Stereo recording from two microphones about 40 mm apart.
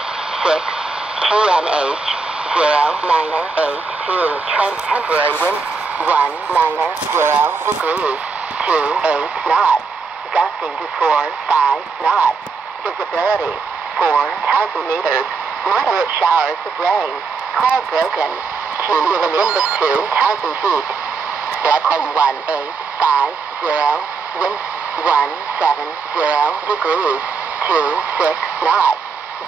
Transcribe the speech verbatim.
six, Q N H, zero niner eight two, trend temporary wind, one niner zero degrees, two eight knots, gusting to four five knots, visibility, four thousand meters, moderate showers of rain, cloud broken, cumulonimbus two thousand feet, Stockholm one eight five zero, wind, one seven zero degrees, two six knots.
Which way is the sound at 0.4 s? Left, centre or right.
Right.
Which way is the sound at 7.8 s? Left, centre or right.
Right.